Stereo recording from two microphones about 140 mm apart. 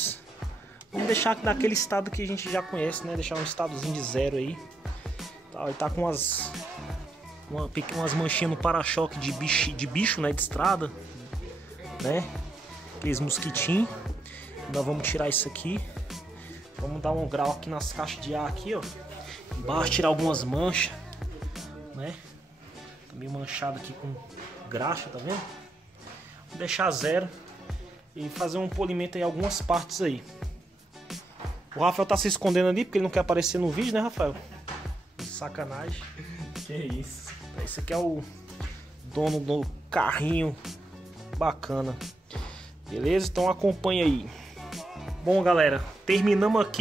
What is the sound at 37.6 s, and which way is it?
Speech, 10° left (ahead or behind).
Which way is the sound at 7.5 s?
5° left (ahead or behind).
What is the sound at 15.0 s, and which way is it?
Speech, 15° left (ahead or behind).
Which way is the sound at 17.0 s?
Centre (ahead or behind).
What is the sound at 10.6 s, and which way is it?
Speech, centre (ahead or behind).